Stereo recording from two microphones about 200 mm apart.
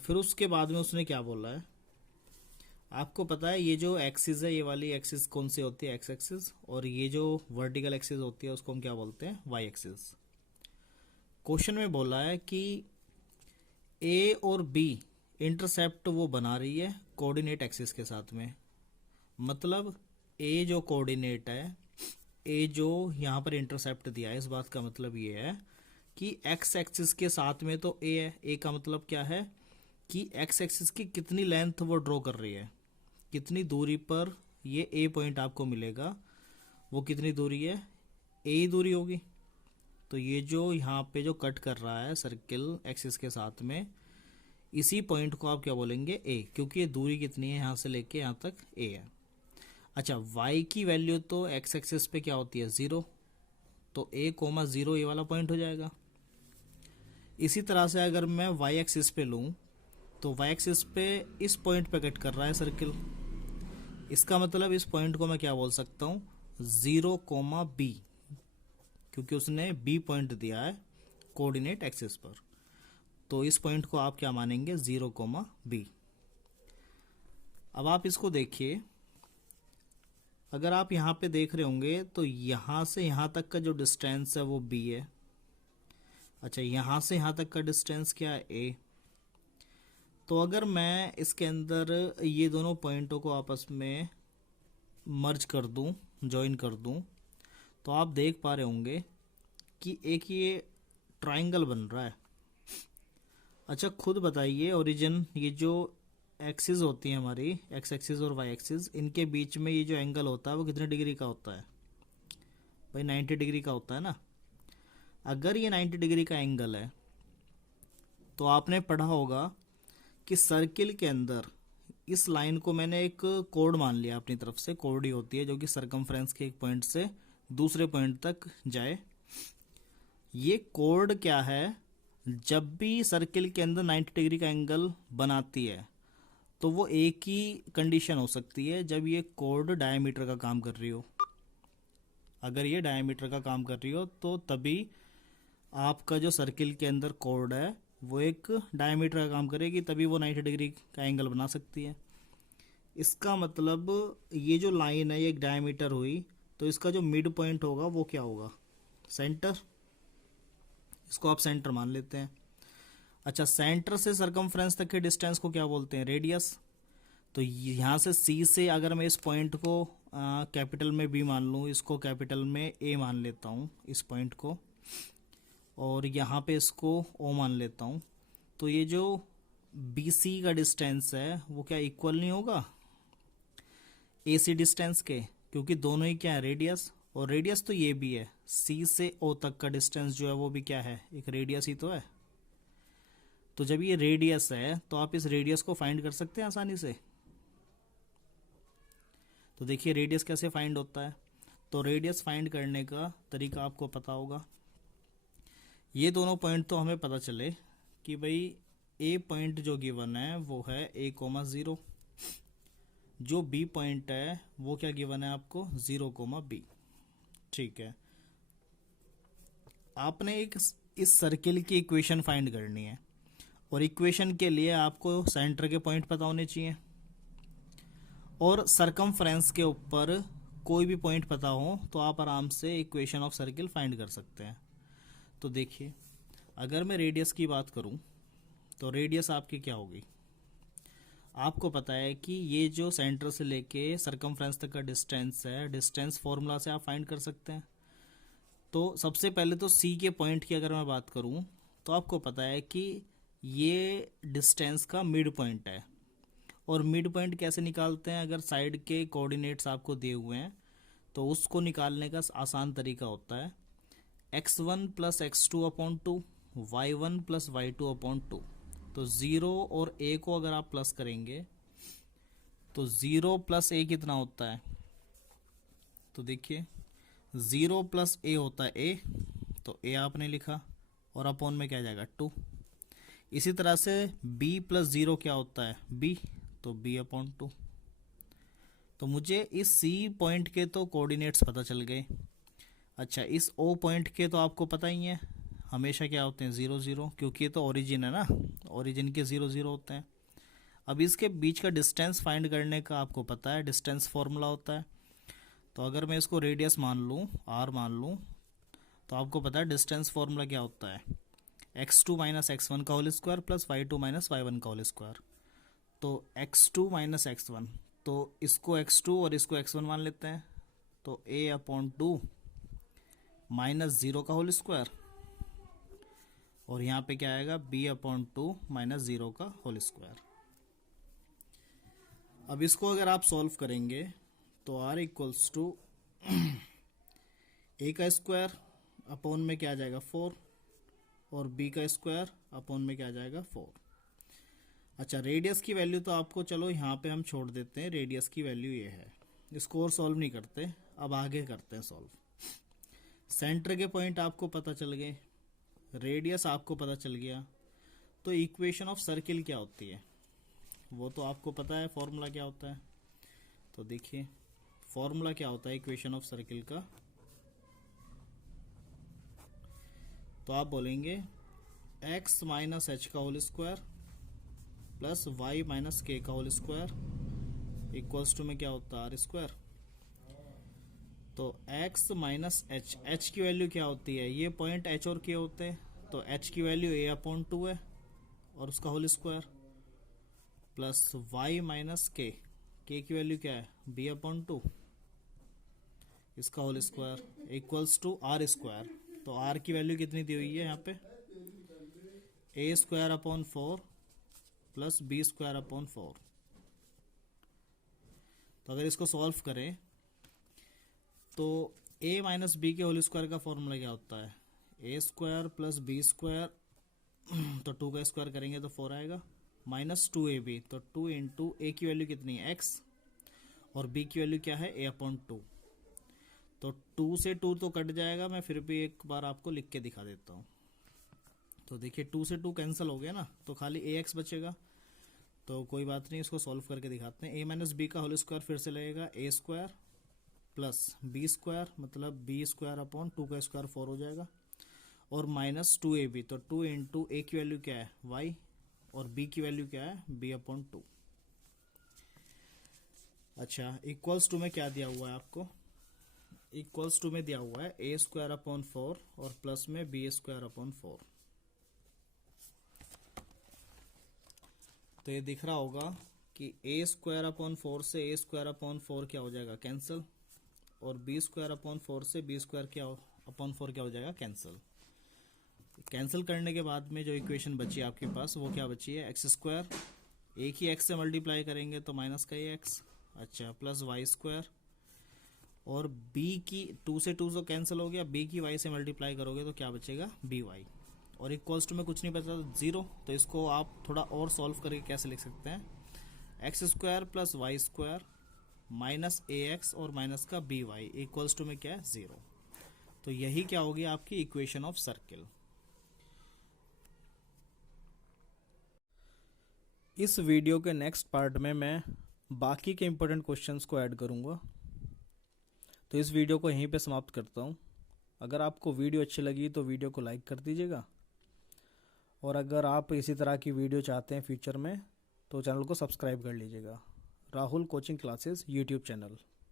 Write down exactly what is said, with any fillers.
फिर उसके बाद में उसने क्या बोला है, आपको पता है ये जो एक्सिस है, ये वाली एक्सिस कौन सी होती है, एक्स एक्सिस, और ये जो वर्टिकल एक्सिस होती है उसको हम क्या बोलते हैं, वाई एक्सिस। क्वेश्चन में बोला है कि ए और बी इंटरसेप्ट वो बना रही है कोऑर्डिनेट एक्सिस के साथ में, मतलब ए जो कोऑर्डिनेट है, ए जो यहाँ पर इंटरसेप्ट दिया है, इस बात का मतलब ये है कि एक्स एक्सिस के साथ में तो ए है, ए का मतलब क्या है कि एक्स एक्सिस की कितनी लेंथ वो ड्रॉ कर रही है, कितनी दूरी पर ये ए पॉइंट आपको मिलेगा, वो कितनी दूरी है, ए ही दूरी होगी। तो ये जो यहाँ पे जो कट कर रहा है सर्किल एक्सिस के साथ में, इसी पॉइंट को आप क्या बोलेंगे, ए, क्योंकि ये दूरी कितनी है यहाँ से लेके यहाँ तक, ए है। अच्छा, y की वैल्यू तो एक्स एक्सिस पे क्या होती है, जीरो, तो a कोमा जीरो ये वाला पॉइंट हो जाएगा। इसी तरह से अगर मैं y एक्सिस पे लूँ तो y एक्सिस पे इस पॉइंट पे कट कर रहा है सर्किल, इसका मतलब इस पॉइंट को मैं क्या बोल सकता हूँ, जीरो कोमा बी, क्योंकि उसने b पॉइंट दिया है कोऑर्डिनेट एक्सिस पर, तो इस पॉइंट को आप क्या मानेंगे, जीरो कोमा बी। अब आप इसको देखिए, अगर आप यहाँ पे देख रहे होंगे तो यहाँ से यहाँ तक का जो डिस्टेंस है वो b है। अच्छा, यहाँ से यहाँ तक का डिस्टेंस क्या है, a। तो अगर मैं इसके अंदर ये दोनों पॉइंटों को आपस में मर्ज कर दूं, ज्वाइन कर दूं, तो आप देख पा रहे होंगे कि एक ये ट्रायंगल बन रहा है। अच्छा, खुद बताइए, ओरिजिन, ये जो एक्सिस होती है हमारी, एक्स एक्सिस और वाई एक्सिस, इनके बीच में ये जो एंगल होता है वो कितने डिग्री का होता है भाई, नब्बे डिग्री का होता है ना। अगर ये नब्बे डिग्री का एंगल है तो आपने पढ़ा होगा कि सर्किल के अंदर इस लाइन को मैंने एक कोड मान लिया अपनी तरफ से, कोड ही होती है जो कि सरकमफ्रेंस के एक पॉइंट से दूसरे पॉइंट तक जाए। ये कोड क्या है, जब भी सर्किल के अंदर नब्बे डिग्री का एंगल बनाती है तो वो एक ही कंडीशन हो सकती है, जब ये कोड डायमीटर का काम कर रही हो। अगर ये डायमीटर का काम कर रही हो तो तभी आपका जो सर्किल के अंदर कोड है वो एक डायमीटर का काम करेगी, तभी वो नब्बे डिग्री का एंगल बना सकती है। इसका मतलब ये जो लाइन है ये एक डायमीटर हुई, तो इसका जो मिड पॉइंट होगा वो क्या होगा, सेंटर। इसको आप सेंटर मान लेते हैं। अच्छा, सेंटर से सरकमफ्रेंस तक के डिस्टेंस को क्या बोलते हैं, रेडियस। तो यहाँ से सी से अगर मैं इस पॉइंट को आ, कैपिटल में बी मान लूँ, इसको कैपिटल में ए मान लेता हूँ इस पॉइंट को, और यहाँ पे इसको ओ मान लेता हूँ, तो ये जो बी सी का डिस्टेंस है वो क्या इक्वल नहीं होगा ए सी डिस्टेंस के, क्योंकि दोनों ही क्या है, रेडियस, और रेडियस तो ये भी है, सी से ओ तक का डिस्टेंस जो है वो भी क्या है, एक रेडियस ही तो है। तो जब ये रेडियस है तो आप इस रेडियस को फाइंड कर सकते हैं आसानी से। तो देखिए रेडियस कैसे फाइंड होता है, तो रेडियस फाइंड करने का तरीका आपको पता होगा। ये दोनों पॉइंट तो हमें पता चले कि भाई ए पॉइंट जो गिवन है वो है ए कोमा जीरो, जो बी पॉइंट है वो क्या गिवन है आपको, जीरो कोमा बी। ठीक है, आपने एक इस सर्किल की इक्वेशन फाइंड करनी है, और इक्वेशन के लिए आपको सेंटर के पॉइंट पता होने चाहिए, और सरकमफ्रेंस के ऊपर कोई भी पॉइंट पता हो तो आप आराम से इक्वेशन ऑफ सर्किल फाइंड कर सकते हैं। तो देखिए, अगर मैं रेडियस की बात करूं तो रेडियस आपकी क्या होगी, आपको पता है कि ये जो सेंटर से लेके सरकमफ्रेंस तक का डिस्टेंस है, डिस्टेंस फॉर्मूला से आप फाइंड कर सकते हैं। तो सबसे पहले तो सी के पॉइंट की अगर मैं बात करूं तो आपको पता है कि ये डिस्टेंस का मिड पॉइंट है, और मिड पॉइंट कैसे निकालते हैं, अगर साइड के कोऑर्डिनेट्स आपको दिए हुए हैं तो उसको निकालने का आसान तरीका होता है x one plus x two upon two, Y one plus Y two upon two. तो ज़ीरो और ए को अगर आप प्लस करेंगे तो ज़ीरो प्लस ए कितना होता है, तो देखिए ज़ीरो प्लस ए होता है ए, तो ए आपने लिखा और अपॉन में क्या जाएगा टू। इसी तरह से b प्लस ज़ीरो क्या होता है b, तो b अपॉन टू। तो मुझे इस c पॉइंट के तो कोऑर्डिनेट्स पता चल गए। अच्छा, इस o पॉइंट के तो आपको पता ही है हमेशा क्या होते हैं ज़ीरो ज़ीरो, क्योंकि ये तो ओरिजिन है ना, ओरिजिन के ज़ीरो ज़ीरो होते हैं। अब इसके बीच का डिस्टेंस फाइंड करने का आपको पता है, डिस्टेंस फॉर्मूला होता है। तो अगर मैं इसको रेडियस मान लूँ, r मान लूँ, तो आपको पता है डिस्टेंस फॉर्मूला क्या होता है, x to minus x one का whole square plus Y to minus Y one का होल स्क्वायर। तो x to minus x one, तो इसको एक्स टू और इसको एक्स वन मान लेते हैं, तो a upon two minus zero का होल स्क्वायर, और यहाँ पे क्या आएगा b upon two minus zero का होल स्क्वायर। अब इसको अगर आप सॉल्व करेंगे तो r इक्वल्स टू a का स्क्वायर अपॉन में क्या आ जाएगा फोर, और b का स्क्वायर अपॉन में क्या आ जाएगा फोर। अच्छा, रेडियस की वैल्यू तो आपको चलो यहाँ पे हम छोड़ देते हैं, रेडियस की वैल्यू ये है। इसको और सॉल्व नहीं करते, अब आगे करते हैं सॉल्व। सेंटर के पॉइंट आपको पता चल गए, रेडियस आपको पता चल गया, तो इक्वेशन ऑफ सर्किल क्या होती है वो तो आपको पता है, फॉर्मूला क्या होता है। तो देखिए फॉर्मूला क्या होता है इक्वेशन ऑफ सर्किल का, तो आप बोलेंगे x माइनस एच का whole square plus Y minus के का होल स्क्वायर इक्वल्स टू में क्या होता है आर स्क्वायर। तो x माइनस एच, एच की वैल्यू क्या होती है, ये पॉइंट h और k होते हैं, तो h की वैल्यू a अपॉन टू है और उसका whole square, plus y minus के, k की वैल्यू क्या है b अपॉन टू, इसका whole square equals to are square. तो r की वैल्यू कितनी दी हुई है यहाँ पे, a square upon four plus B square upon four. तो अगर इसको सॉल्व करें तो a माइनस बी के होल स्क्वायर का फॉर्मूला क्या होता है, a square plus B square, तो टू का स्क्वायर करेंगे तो फोर आएगा, माइनस टू ए बी, तो टू इंटू ए की वैल्यू कितनी है x, और b की वैल्यू क्या है a अपॉन टू। तो टू से टू तो कट जाएगा, मैं फिर भी एक बार आपको लिख के दिखा देता हूँ। तो देखिए टू से टू कैंसिल हो गया ना, तो खाली ए एक्स बचेगा, तो कोई बात नहीं, इसको सॉल्व करके दिखाते हैं। a माइनस बी का होल स्क्वायर फिर से लगेगा a square plus B square, मतलब बी स्क्वायर अपॉन टू का स्क्वायर फोर हो जाएगा, और माइनस टू ए बी, तो टू इंटू ए की वैल्यू क्या है y, और b की वैल्यू क्या है b अपॉन टू। अच्छा, इक्वल्स टू में क्या दिया हुआ है आपको, इक्वल्स टू में दिया हुआ है a स्क्वायर अपॉन फोर और प्लस में b स्क्वायर अपॉन फोर। तो ये दिख रहा होगा कि a स्क्वायर अपॉन फोर से a स्क्वायर अपॉन फोर क्या हो जाएगा कैंसिल, और b स्क्वायर अपॉन फोर से b स्क्वायर क्या अपॉन फोर क्या हो जाएगा कैंसिल। कैंसिल करने के बाद में जो इक्वेशन बची आपके पास वो क्या बची है, एक्स स्क्वायर, एक ही एक्स से मल्टीप्लाई करेंगे तो माइनस का ये एक्स, अच्छा, प्लस वाई स्क्वायर, और b की टू से टू तो कैंसिल हो गया, b की y से मल्टीप्लाई करोगे तो क्या बचेगा बी वाई, और इक्वल्स टू में कुछ नहीं बचा तो जीरो। तो इसको आप थोड़ा और सॉल्व करके कैसे लिख सकते हैं, x square plus Y square minus ए एक्स और माइनस का बी वाई इक्वल्स टू में क्या है जीरो। तो यही क्या होगी आपकी इक्वेशन ऑफ सर्किल। इस वीडियो के नेक्स्ट पार्ट में मैं बाकी के इंपॉर्टेंट क्वेश्चंस को ऐड करूंगा। तो इस वीडियो को यहीं पे समाप्त करता हूं। अगर आपको वीडियो अच्छी लगी तो वीडियो को लाइक कर दीजिएगा, और अगर आप इसी तरह की वीडियो चाहते हैं फ्यूचर में तो चैनल को सब्सक्राइब कर लीजिएगा। Rahul coaching classes YouTube channel.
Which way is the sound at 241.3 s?
45° left (ahead or behind).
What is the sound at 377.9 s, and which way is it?
Speech, 45° left (ahead or behind).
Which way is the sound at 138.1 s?
45° left (ahead or behind).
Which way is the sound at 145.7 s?
50° left (ahead or behind).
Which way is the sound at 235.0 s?
45° left (ahead or behind).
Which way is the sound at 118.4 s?
50° left (ahead or behind).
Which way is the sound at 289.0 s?
50° left (ahead or behind).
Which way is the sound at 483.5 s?
45° left (ahead or behind).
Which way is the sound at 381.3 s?
45° left (ahead or behind).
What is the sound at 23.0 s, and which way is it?
Speech, 45° left (ahead or behind).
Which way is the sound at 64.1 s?
40° left (ahead or behind).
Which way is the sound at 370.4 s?
45° left (ahead or behind).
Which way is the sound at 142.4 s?
40° left (ahead or behind).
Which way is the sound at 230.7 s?
45° left (ahead or behind).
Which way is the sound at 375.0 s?
45° left (ahead or behind).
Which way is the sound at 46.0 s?
45° left (ahead or behind).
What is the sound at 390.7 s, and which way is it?
Speech, 45° left (ahead or behind).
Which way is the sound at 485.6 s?
45° left (ahead or behind).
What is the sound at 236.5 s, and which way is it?
Speech, 45° left (ahead or behind).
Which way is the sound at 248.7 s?
45° left (ahead or behind).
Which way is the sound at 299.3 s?
55° left (ahead or behind).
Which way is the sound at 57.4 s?
45° left (ahead or behind).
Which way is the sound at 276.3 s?
50° left (ahead or behind).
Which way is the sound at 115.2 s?
50° left (ahead or behind).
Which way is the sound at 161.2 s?
55° left (ahead or behind).